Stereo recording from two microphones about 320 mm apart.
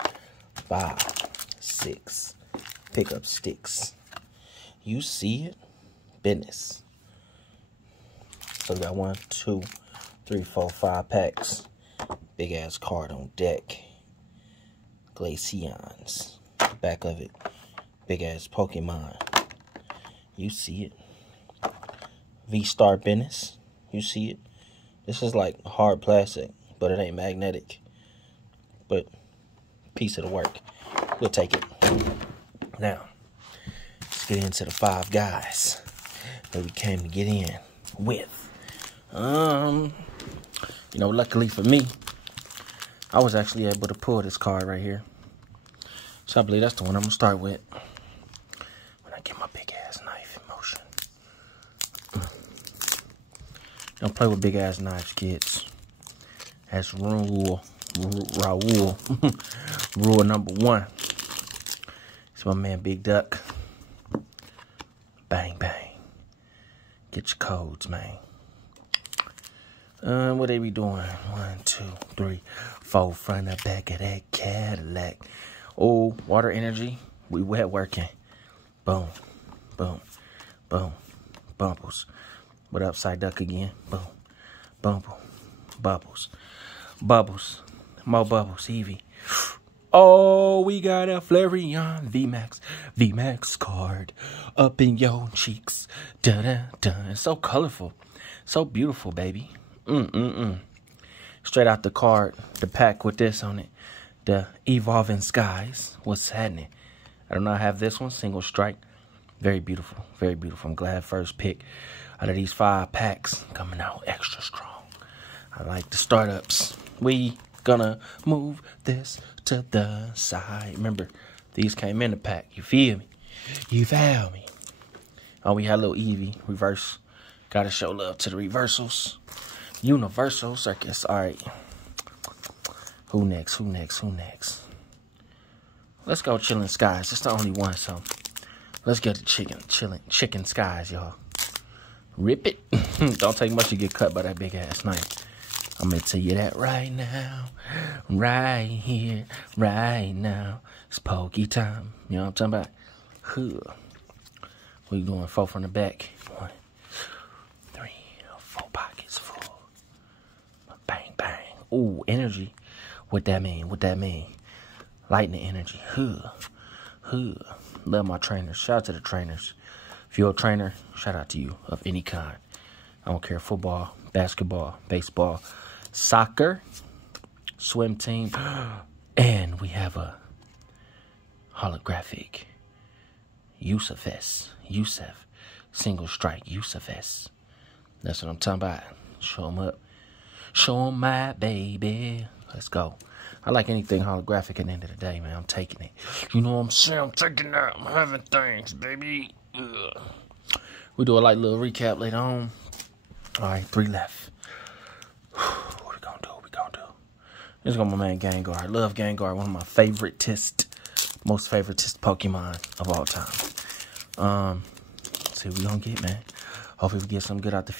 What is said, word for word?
five, six. Pick up sticks. You see it? Business. So we got one, two, three, four, five packs. Big ass card on deck. Glaceons. Back of it. Big ass Pokemon. You see it. V-Star business. You see it. This is like hard plastic, but it ain't magnetic. But piece of the work. We'll take it. Now, let's get into the five guys that we came to get in with. Um, you know, luckily for me, I was actually able to pull this card right here. So I believe that's the one I'm going to start with. When I get my big ass knife in motion. Don't play with big ass knives, kids. That's rule, Raul. Rule number one. It's my man Big Duck. Bang, bang. Get your codes, man. Uh, what they be doing? One, two, three, four, front and back of that Cadillac. Oh, water energy. We wet working. Boom, boom, boom. Bumbles. What up, Side Duck again? Boom, bumble, bubbles, bubbles, more bubbles, Eevee. Oh, we got a Flareon V max, V max card up in your cheeks. Da da da. It's so colorful, so beautiful, baby. Mm mm mm. Straight out the card, the pack with this on it. The Evolving Skies. What's happening? I do not have this one. Single strike. Very beautiful. Very beautiful. I'm glad first pick out of these five packs coming out extra strong. I like the startups. We gonna move this to the side. Remember, these came in the pack. You feel me? You found me. Oh, we had a little Eevee reverse. Gotta show love to the reversals. Universal Circus. All right. Who next? Who next? Who next? Let's go Chilling Skies. It's the only one, so let's get the chicken, chilling, chicken skies, y'all. Rip it. Don't take much to get cut by that big ass knife. I'm gonna tell you that right now, right here, right now. It's pokey time. You know what I'm talking about? Huh. We doing four from the back. One, three, four pockets full. Bang, bang. Ooh, energy. What that mean? What that mean? Lightning energy. Huh. Huh. Love my trainers. Shout out to the trainers. If you're a trainer, shout out to you of any kind. I don't care. Football, basketball, baseball, soccer, swim team. And we have a holographic Yusuf S. Yusuf. Single strike Yusuf S. That's what I'm talking about. Show them up. Show them my baby. Let's go. I like anything holographic at the end of the day, man. I'm taking it. You know what I'm saying? I'm taking that. I'm having things, baby. Ugh. We'll do a light little recap later on. All right, three left. What we gonna do? What we gonna do? This is gonna be my man Gengar. I love Gengar. One of my favoriteest, most favoriteest Pokemon of all time. Um, let's see what we gonna get, man. Hopefully we get something good out the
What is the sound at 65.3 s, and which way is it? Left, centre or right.
Whispering, centre.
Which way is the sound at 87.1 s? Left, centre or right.
Centre.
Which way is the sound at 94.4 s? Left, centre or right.
Centre.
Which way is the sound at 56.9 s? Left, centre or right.
Centre.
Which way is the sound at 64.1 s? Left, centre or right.
Centre.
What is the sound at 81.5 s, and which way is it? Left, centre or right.
Speech, centre.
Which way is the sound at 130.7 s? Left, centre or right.
Centre.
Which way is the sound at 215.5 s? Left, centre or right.
Centre.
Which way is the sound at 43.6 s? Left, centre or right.
Centre.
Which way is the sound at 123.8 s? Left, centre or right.
Right.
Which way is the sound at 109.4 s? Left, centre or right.
Centre.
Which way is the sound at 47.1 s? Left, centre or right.
Centre.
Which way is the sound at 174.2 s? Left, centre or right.
Centre.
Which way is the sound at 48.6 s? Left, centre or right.
Centre.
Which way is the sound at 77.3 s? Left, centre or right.
Centre.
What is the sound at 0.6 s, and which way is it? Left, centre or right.
Crumpling, centre.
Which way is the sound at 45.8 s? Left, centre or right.
Centre.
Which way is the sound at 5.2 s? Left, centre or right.
Centre.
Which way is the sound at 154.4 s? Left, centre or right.
Centre.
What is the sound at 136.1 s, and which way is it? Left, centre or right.
Speech, centre.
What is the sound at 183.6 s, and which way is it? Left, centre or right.
Speech, centre.